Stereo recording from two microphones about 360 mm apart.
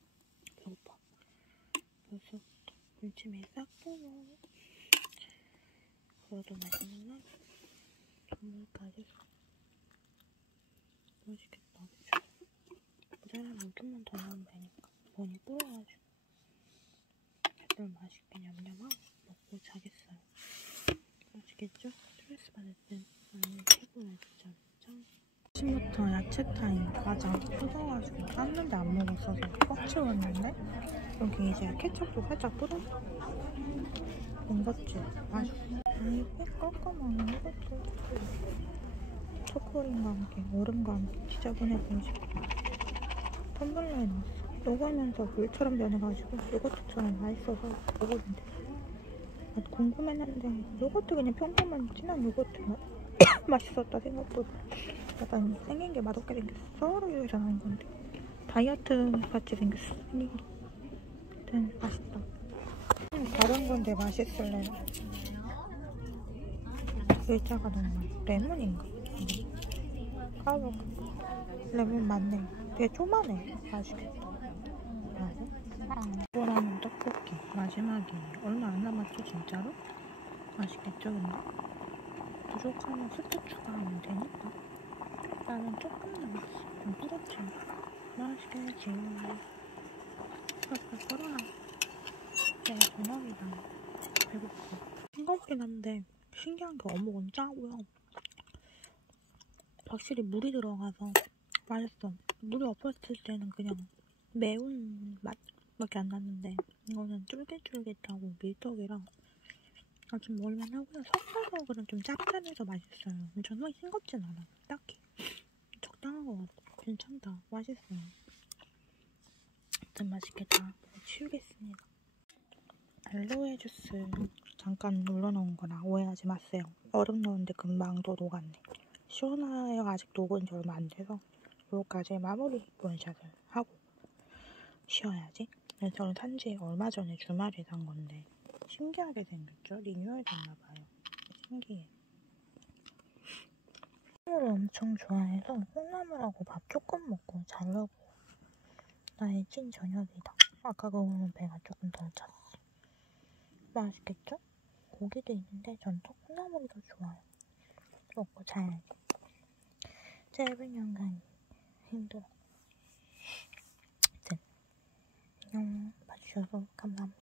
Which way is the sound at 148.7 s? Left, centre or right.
Centre.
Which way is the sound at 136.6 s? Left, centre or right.
Centre.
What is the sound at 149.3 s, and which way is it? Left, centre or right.
Speech, centre.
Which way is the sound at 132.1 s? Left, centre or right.
Centre.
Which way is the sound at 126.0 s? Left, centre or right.
Left.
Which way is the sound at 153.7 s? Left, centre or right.
Centre.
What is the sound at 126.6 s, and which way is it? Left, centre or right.
Speech, centre.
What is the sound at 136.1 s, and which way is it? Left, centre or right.
Speech, centre.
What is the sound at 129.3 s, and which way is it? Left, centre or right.
Speech, centre.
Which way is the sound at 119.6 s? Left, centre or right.
Centre.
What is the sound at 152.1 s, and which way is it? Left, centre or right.
Whispering, centre.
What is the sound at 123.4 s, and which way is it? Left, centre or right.
Speech, right.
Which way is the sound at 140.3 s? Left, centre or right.
Right.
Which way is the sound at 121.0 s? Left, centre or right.
Centre.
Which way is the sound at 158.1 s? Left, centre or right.
Centre.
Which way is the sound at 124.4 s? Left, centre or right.
Centre.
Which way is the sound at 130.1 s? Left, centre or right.
Centre.